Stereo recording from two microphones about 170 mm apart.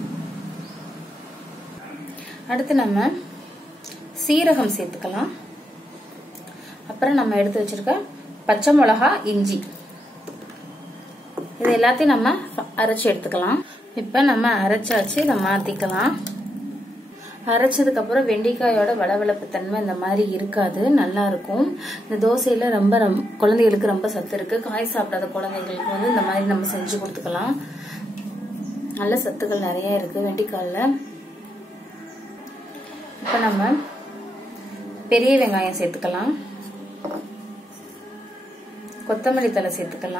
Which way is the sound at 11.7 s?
Centre (ahead or behind).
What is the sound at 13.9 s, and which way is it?
A woman's voice, centre (ahead or behind).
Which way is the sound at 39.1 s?
5° right (ahead or behind).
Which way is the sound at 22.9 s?
35° right (ahead or behind).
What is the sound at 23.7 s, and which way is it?
A woman's voice, centre (ahead or behind).